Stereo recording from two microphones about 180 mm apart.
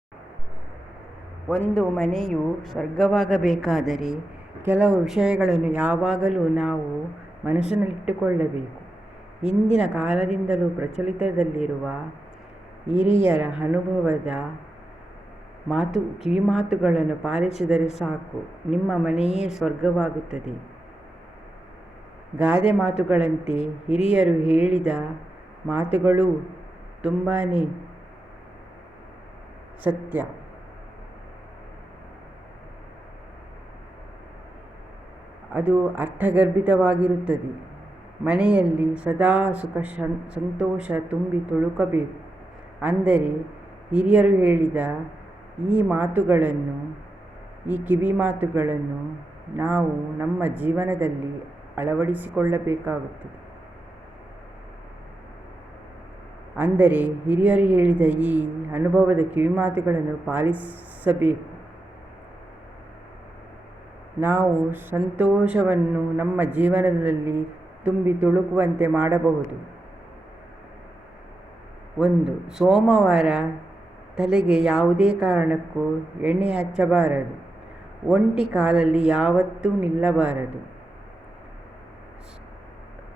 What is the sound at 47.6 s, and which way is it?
A woman's voice, 10° right (ahead or behind).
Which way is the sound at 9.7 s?
5° right (ahead or behind).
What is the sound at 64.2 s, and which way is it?
Speech, 10° right (ahead or behind).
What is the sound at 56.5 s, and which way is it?
A woman's voice, 10° right (ahead or behind).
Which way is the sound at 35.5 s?
5° right (ahead or behind).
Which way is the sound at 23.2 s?
30° left (ahead or behind).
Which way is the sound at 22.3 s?
5° right (ahead or behind).